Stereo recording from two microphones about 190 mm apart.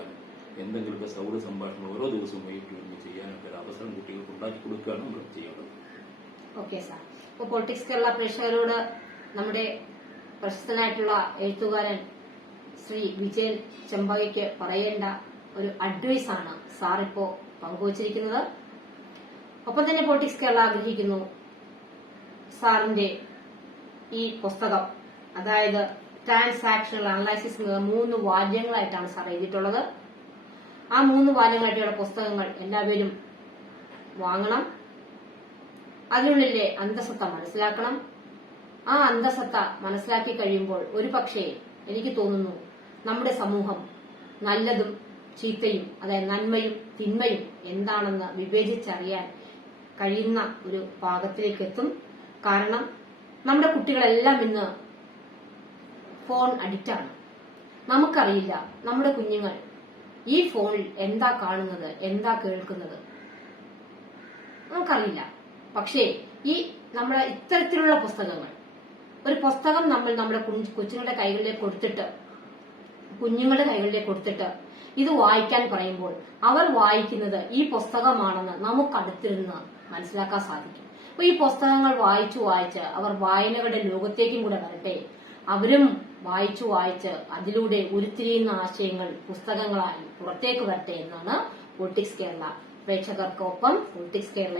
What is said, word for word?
എന്തെങ്കിലുമൊക്കെ സൗഹൃദ സംഭാഷണം ഓരോ ദിവസവും വൈകിട്ട് വരുമ്പോൾ ചെയ്യാനൊക്കെ ഒരു അവസരം കുട്ടികൾക്ക് ഉണ്ടാക്കി കൊടുക്കുകയാണ് നമ്മൾ ചെയ്യേണ്ടത്. Okay sir. ഇപ്പോൾ പൊളിറ്റിക്സ് കേരള പ്രേക്ഷകരോട് നമ്മുടെ പ്രശസ്തനായിട്ടുള്ള എഴുത്തുകാരൻ ശ്രീ വിജയൻ ചെമ്പകയ്ക്ക് പറയേണ്ട ഒരു അഡ്വൈസ് ആണ് സാർ ഇപ്പോ പങ്കുവച്ചിരിക്കുന്നത്. ഒപ്പം തന്നെ പൊളിറ്റിക്സ് കേരള ആഗ്രഹിക്കുന്നു സാറിന്റെ ഈ പുസ്തകം, അതായത് ട്രാൻസാക്ഷണൽ അനലൈസിസ് മൂന്ന് വാല്യങ്ങളായിട്ടാണ് സാർ എഴുതിയിട്ടുള്ളത്. ആ മൂന്ന് വാല്യങ്ങളായിട്ടുള്ള പുസ്തകങ്ങൾ എല്ലാവരും വാങ്ങണം. അതിനുള്ളിലെ അന്തസത്ത മനസ്സിലാക്കണം. ആ അന്തസത്ത മനസ്സിലാക്കി കഴിയുമ്പോൾ ഒരുപക്ഷെ എനിക്ക് തോന്നുന്നു നമ്മുടെ സമൂഹം നല്ലതും ചീത്തയും, അതായത് നന്മയും തിന്മയും എന്താണെന്ന് വിവേചിച്ചറിയാൻ കഴിയുന്ന ഒരു പാകത്തിലേക്ക് എത്തും. കാരണം നമ്മുടെ കുട്ടികളെല്ലാം ഇന്ന് ഫോൺ അഡിക്റ്റാണ്. നമുക്കറിയില്ല നമ്മുടെ കുഞ്ഞുങ്ങൾ ഈ ഫോണിൽ എന്താ കാണുന്നത്, എന്താ കേൾക്കുന്നത്, നമുക്കറിയില്ല. പക്ഷേ ഈ നമ്മുടെ ഇത്തരത്തിലുള്ള പുസ്തകങ്ങൾ, ഒരു പുസ്തകം നമ്മൾ നമ്മുടെ കൊച്ചുങ്ങളുടെ കൈകളിലേക്ക് കൊടുത്തിട്ട് കുഞ്ഞുങ്ങളുടെ കൈകളിലേക്ക് കൊടുത്തിട്ട് ഇത് വായിക്കാൻ പറയുമ്പോൾ അവർ വായിക്കുന്നത് ഈ പുസ്തകമാണെന്ന് നമുക്ക് അടുത്തിരുന്ന് മനസ്സിലാക്കാൻ സാധിക്കും. അപ്പൊ ഈ പുസ്തകങ്ങൾ വായിച്ചു വായിച്ച് അവർ വായനകളുടെ ലോകത്തേക്കും കൂടെ വരട്ടെ. അവരും വായിച്ചു വായിച്ച് അതിലൂടെ ഉരുത്തിരിയുന്ന ആശയങ്ങൾ പുസ്തകങ്ങളായി പുറത്തേക്ക് വരട്ടെ എന്നാണ് പൊളിറ്റിക്സ് കേരള പ്രേക്ഷകർക്കൊപ്പം പൊളിറ്റിക്സ് കേരള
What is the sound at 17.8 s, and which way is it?
A woman's voice, 15° right (ahead or behind).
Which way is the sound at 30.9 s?
20° right (ahead or behind).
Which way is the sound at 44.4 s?
20° right (ahead or behind).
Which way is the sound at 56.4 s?
20° right (ahead or behind).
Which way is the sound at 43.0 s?
20° right (ahead or behind).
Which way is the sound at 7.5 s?
20° right (ahead or behind).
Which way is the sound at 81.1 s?
20° right (ahead or behind).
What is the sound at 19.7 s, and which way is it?
A woman's voice, 20° right (ahead or behind).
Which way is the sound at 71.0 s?
20° right (ahead or behind).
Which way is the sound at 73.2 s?
20° right (ahead or behind).